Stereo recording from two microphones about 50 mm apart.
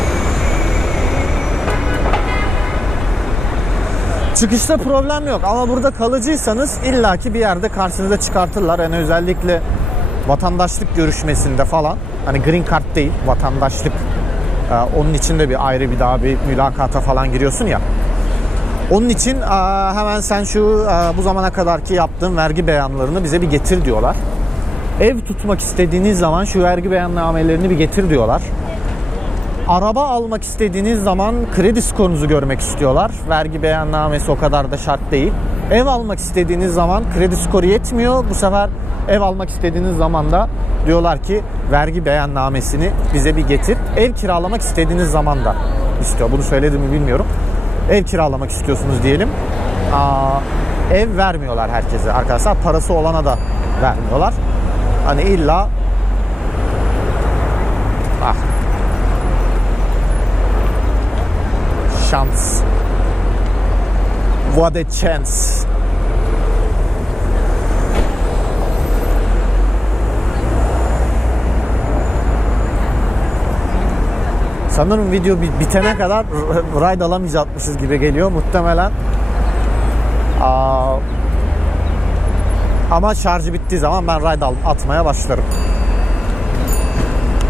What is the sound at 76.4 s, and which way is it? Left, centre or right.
Speech, right.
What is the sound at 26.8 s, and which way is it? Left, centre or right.
Speech, right.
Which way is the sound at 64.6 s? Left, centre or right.
Right.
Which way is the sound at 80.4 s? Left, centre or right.
Right.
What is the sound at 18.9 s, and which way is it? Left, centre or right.
Speech, right.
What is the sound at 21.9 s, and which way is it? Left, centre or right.
Speech, right.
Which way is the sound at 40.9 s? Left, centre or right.
Right.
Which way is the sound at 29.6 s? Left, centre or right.
Right.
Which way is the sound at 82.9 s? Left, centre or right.
Right.